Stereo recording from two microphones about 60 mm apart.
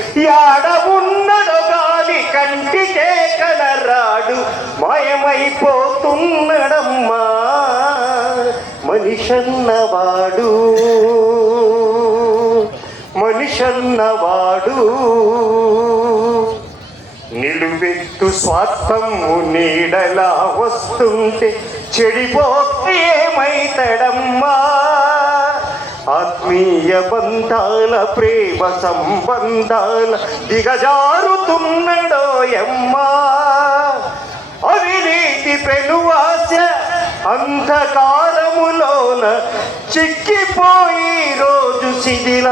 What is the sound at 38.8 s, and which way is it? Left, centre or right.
Music, centre.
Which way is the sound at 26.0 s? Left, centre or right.
Centre.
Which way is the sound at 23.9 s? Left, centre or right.
Centre.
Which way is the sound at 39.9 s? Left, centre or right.
Centre.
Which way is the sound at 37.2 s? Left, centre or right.
Centre.